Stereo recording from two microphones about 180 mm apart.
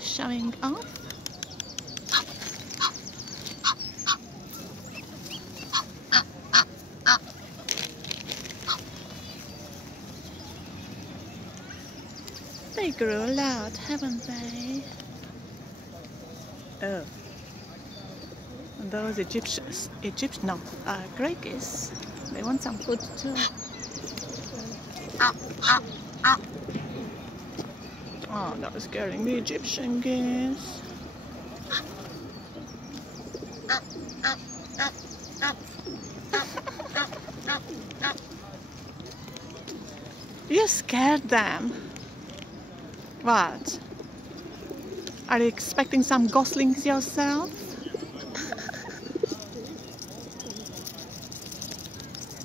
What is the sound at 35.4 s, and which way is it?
Owl, 15° left (ahead or behind).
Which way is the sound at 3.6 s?
25° right (ahead or behind).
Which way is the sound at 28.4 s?
5° left (ahead or behind).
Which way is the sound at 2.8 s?
25° right (ahead or behind).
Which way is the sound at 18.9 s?
5° left (ahead or behind).